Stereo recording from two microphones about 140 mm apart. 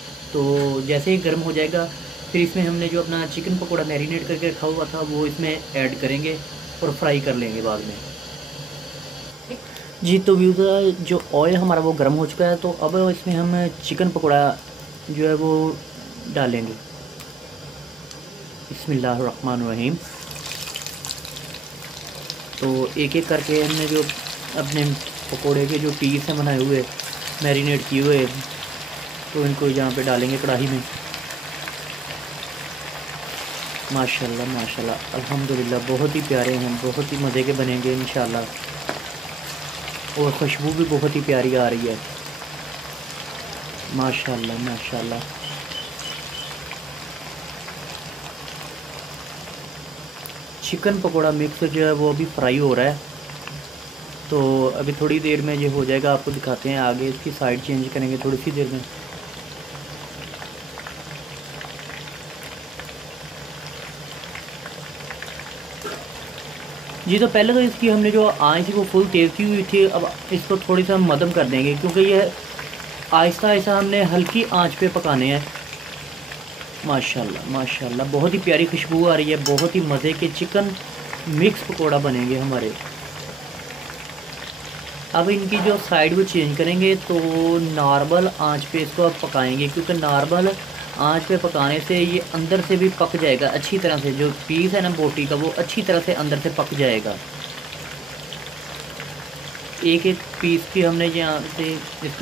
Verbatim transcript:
तो जैसे ही गर्म हो जाएगा फिर इसमें हमने जो अपना चिकन पकौड़ा मैरिनेट करके रखा हुआ था वो इसमें ऐड करेंगे और फ्राई कर लेंगे बाद में जी। तो व्यूअर्स जो ऑयल हमारा वो गर्म हो चुका है, तो अब इसमें हम चिकन पकौड़ा जो है वो डालेंगे। बिस्मिल्लाहिर्रहमानिर्रहीम। तो एक एक करके हमने जो अपने पकोड़े के जो पीस हैं बनाए हुए मैरिनेट किए हुए, तो इनको यहाँ पे डालेंगे कढ़ाई में। माशाल्लाह माशाल्लाह अल्हम्दुलिल्लाह बहुत ही प्यारे हैं, बहुत ही मज़े के बनेंगे इंशाल्लाह, और खुशबू भी बहुत ही प्यारी आ रही है माशाल्लाह माशाल्लाह। चिकन पकोड़ा मिक्स जो है वो अभी फ्राई हो रहा है, तो अभी थोड़ी देर में ये हो जाएगा, आपको दिखाते हैं आगे। इसकी साइड चेंज करेंगे थोड़ी सी देर में। जी तो पहले तो इसकी हमने जो आँच थी वो फुल तेज़ की हुई थी, अब इसको थोड़ी सा हम मध्यम कर देंगे, क्योंकि ये आहिस्ता आहिस्ता हमने हल्की आंच पे पकाने हैं। माशाल्लाह माशाल्लाह बहुत ही प्यारी खुशबू आ रही है, बहुत ही मज़े के चिकन मिक्स पकोड़ा बनेंगे हमारे। अब इनकी जो साइड वो चेंज करेंगे, तो नॉर्मल आंच पे इसको अब पकाएंगे, क्योंकि नॉर्मल आंच पे पकाने से ये अंदर से भी पक जाएगा अच्छी तरह से। जो पीस है ना बोटी का वो अच्छी तरह से अंदर से पक जाएगा। एक एक पीस की हमने यहाँ से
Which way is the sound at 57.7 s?
90° right.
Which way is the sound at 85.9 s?
70° right (ahead or behind).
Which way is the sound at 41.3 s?
70° right (ahead or behind).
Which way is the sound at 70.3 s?
75° right (ahead or behind).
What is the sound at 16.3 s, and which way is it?
Speech, 70° right (ahead or behind).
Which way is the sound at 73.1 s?
65° right (ahead or behind).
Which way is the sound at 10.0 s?
60° right (ahead or behind).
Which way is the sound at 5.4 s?
75° right (ahead or behind).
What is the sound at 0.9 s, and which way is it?
Speech, 85° right.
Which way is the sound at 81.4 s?
5° right (ahead or behind).